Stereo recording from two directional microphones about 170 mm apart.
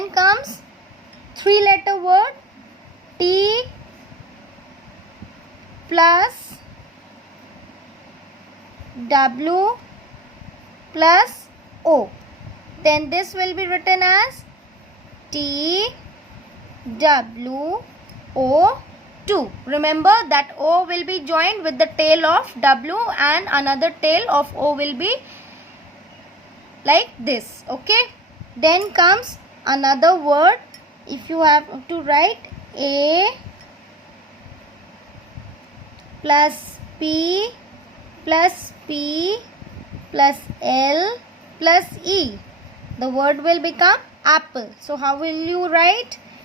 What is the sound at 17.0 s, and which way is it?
A woman's voice, 20° right (ahead or behind).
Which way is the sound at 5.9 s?
25° right (ahead or behind).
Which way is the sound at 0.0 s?
20° right (ahead or behind).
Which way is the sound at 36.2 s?
30° right (ahead or behind).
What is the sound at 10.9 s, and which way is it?
A woman's voice, 20° right (ahead or behind).